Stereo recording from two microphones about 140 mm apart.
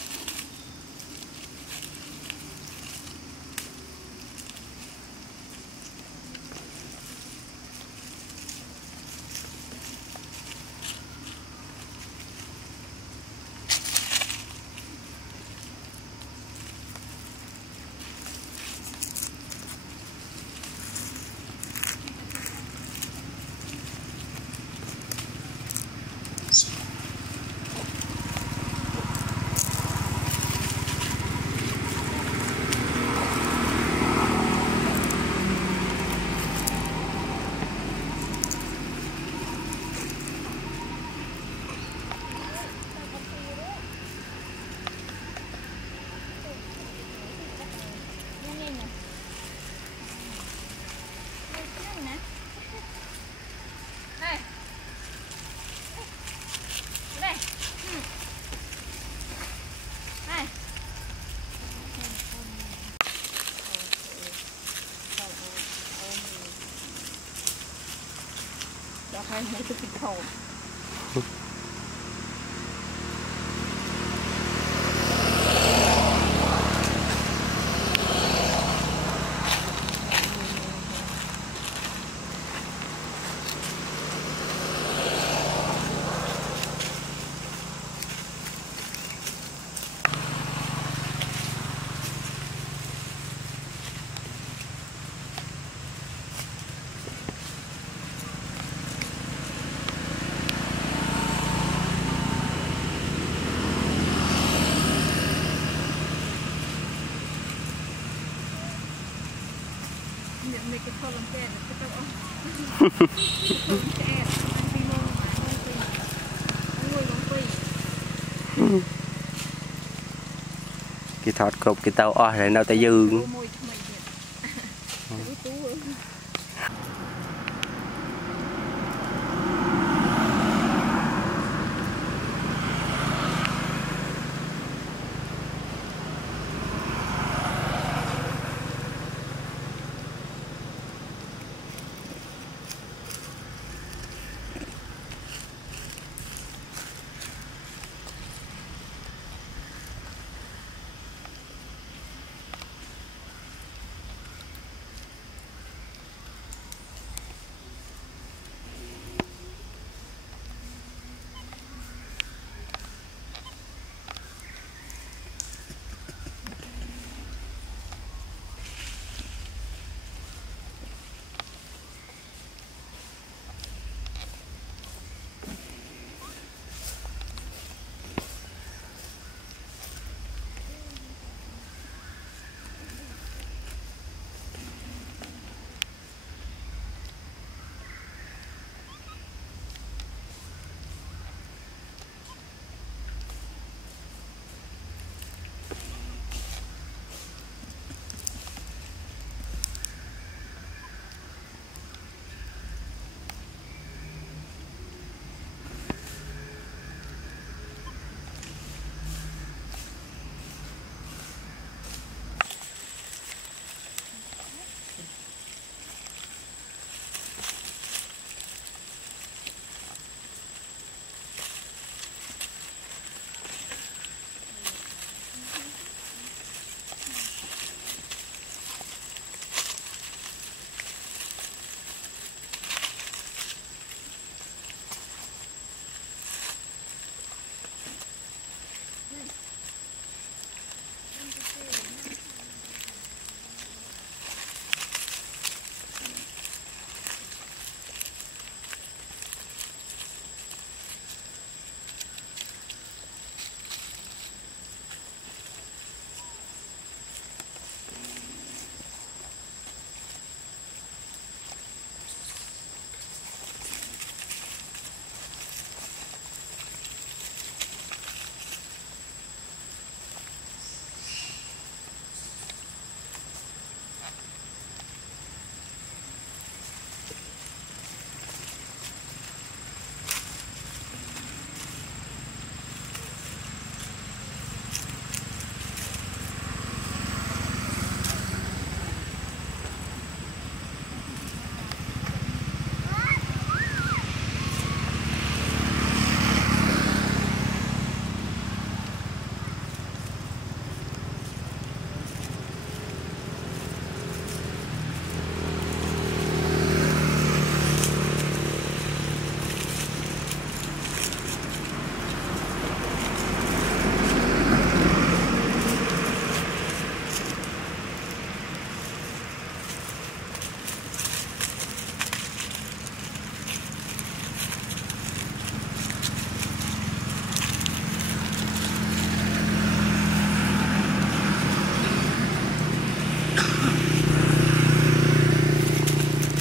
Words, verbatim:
Hai mấy cái thịt thầu. Make it full of dead. Cái thọt cục cái tàu o này đâu ta dư.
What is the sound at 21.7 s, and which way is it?
Crushing, 20° left (ahead or behind).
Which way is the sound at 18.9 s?
20° left (ahead or behind).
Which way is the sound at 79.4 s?
40° left (ahead or behind).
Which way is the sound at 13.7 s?
30° left (ahead or behind).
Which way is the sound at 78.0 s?
35° left (ahead or behind).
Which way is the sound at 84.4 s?
30° left (ahead or behind).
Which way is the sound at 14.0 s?
15° left (ahead or behind).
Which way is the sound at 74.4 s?
25° left (ahead or behind).